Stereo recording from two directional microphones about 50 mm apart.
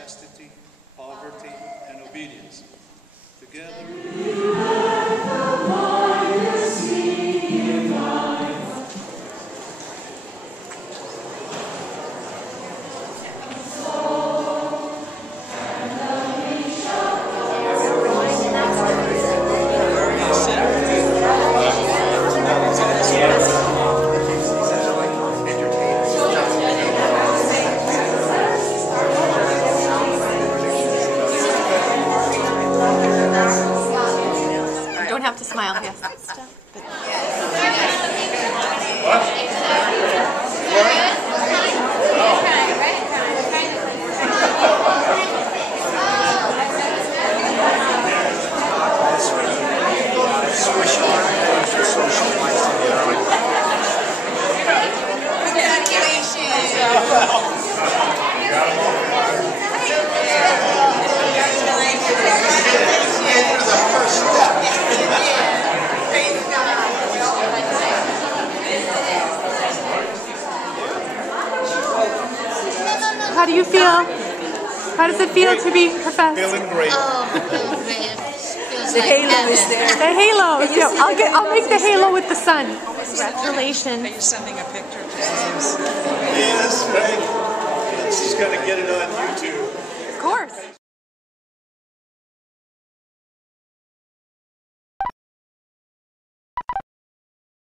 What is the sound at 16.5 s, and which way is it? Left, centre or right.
Choir, right.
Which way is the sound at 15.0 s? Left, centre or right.
Centre.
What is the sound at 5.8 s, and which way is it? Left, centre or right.
Choir, centre.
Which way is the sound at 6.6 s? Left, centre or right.
Right.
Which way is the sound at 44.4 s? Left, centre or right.
Right.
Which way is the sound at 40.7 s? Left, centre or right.
Centre.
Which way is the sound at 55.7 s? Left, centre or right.
Centre.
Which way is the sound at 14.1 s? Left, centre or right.
Centre.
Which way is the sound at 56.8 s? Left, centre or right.
Left.